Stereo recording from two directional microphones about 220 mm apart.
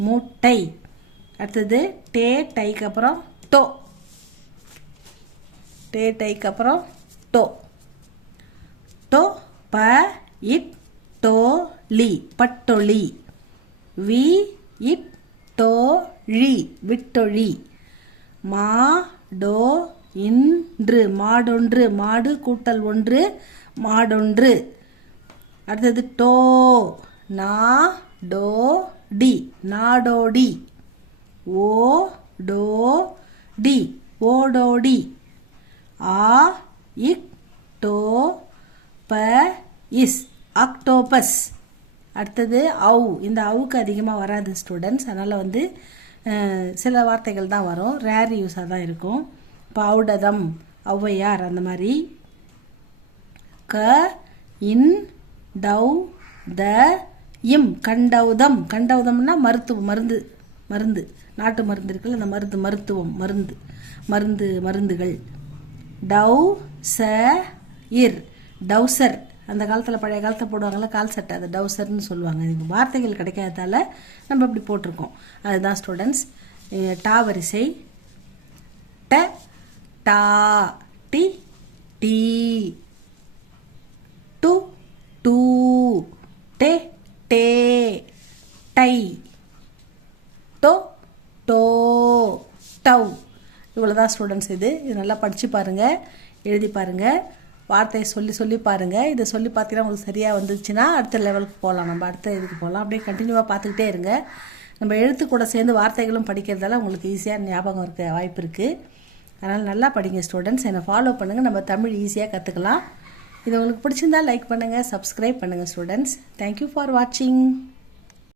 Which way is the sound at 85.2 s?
45° right (ahead or behind).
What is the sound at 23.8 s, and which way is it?
A woman's voice, 45° right (ahead or behind).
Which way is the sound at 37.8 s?
40° right (ahead or behind).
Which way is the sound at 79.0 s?
50° right (ahead or behind).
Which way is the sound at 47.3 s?
45° right (ahead or behind).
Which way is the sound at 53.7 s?
45° right (ahead or behind).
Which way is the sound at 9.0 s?
50° right (ahead or behind).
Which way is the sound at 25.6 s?
45° right (ahead or behind).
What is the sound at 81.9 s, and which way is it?
Speech, 50° right (ahead or behind).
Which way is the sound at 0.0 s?
45° right (ahead or behind).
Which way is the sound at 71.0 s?
45° right (ahead or behind).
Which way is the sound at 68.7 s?
45° right (ahead or behind).